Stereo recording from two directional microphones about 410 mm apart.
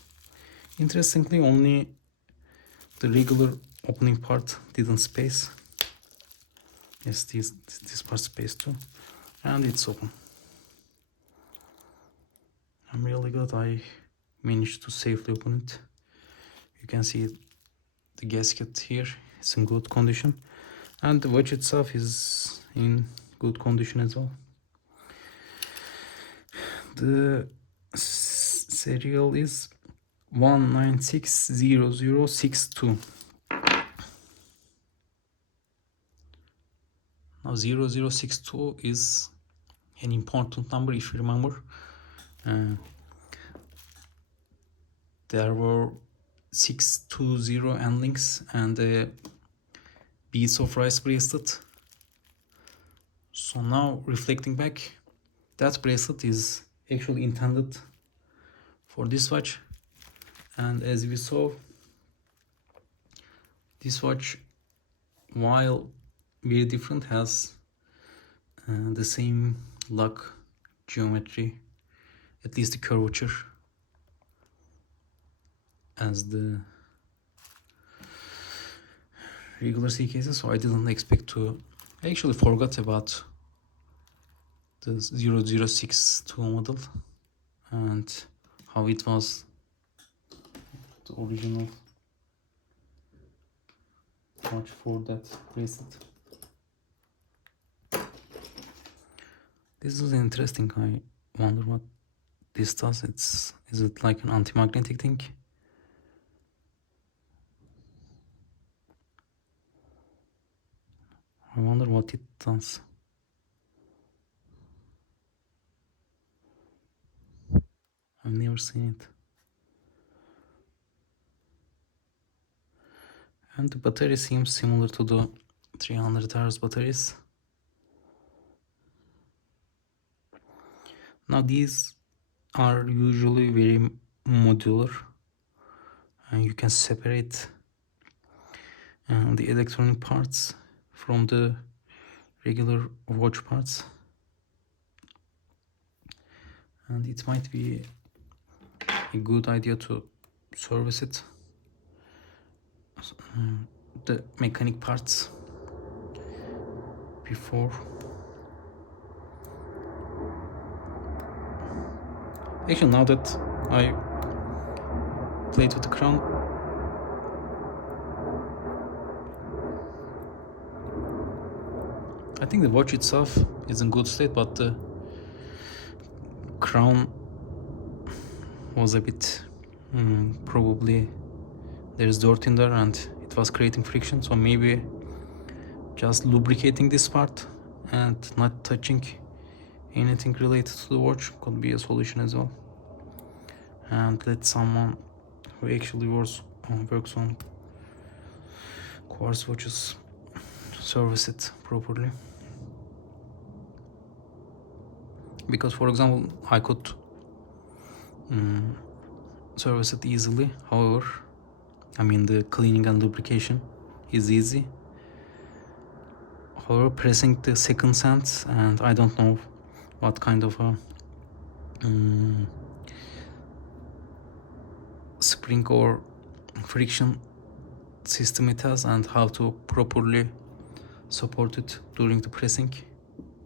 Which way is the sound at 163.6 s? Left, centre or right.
Left.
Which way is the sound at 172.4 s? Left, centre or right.
Left.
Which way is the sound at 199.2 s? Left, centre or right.
Left.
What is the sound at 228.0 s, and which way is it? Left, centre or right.
Speech, left.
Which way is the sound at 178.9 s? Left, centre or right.
Left.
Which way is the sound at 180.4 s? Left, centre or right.
Left.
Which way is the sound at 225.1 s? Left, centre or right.
Left.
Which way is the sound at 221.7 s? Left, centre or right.
Left.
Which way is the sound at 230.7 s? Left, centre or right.
Left.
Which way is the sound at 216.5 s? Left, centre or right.
Left.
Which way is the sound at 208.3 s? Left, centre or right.
Left.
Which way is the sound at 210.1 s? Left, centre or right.
Left.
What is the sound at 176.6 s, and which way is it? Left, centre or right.
Speech, left.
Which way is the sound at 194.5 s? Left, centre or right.
Left.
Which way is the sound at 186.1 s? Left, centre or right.
Left.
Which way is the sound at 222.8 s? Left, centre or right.
Left.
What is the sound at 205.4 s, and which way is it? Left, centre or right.
Speech, left.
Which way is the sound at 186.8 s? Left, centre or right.
Left.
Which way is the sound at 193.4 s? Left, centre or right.
Left.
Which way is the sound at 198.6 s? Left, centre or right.
Left.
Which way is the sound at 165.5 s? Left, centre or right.
Left.